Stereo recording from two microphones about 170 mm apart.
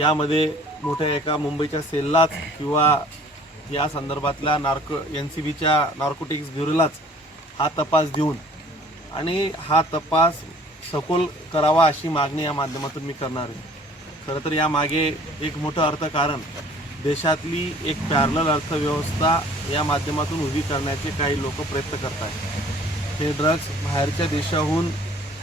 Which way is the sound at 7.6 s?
35° left (ahead or behind).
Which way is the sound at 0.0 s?
30° left (ahead or behind).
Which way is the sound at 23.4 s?
25° left (ahead or behind).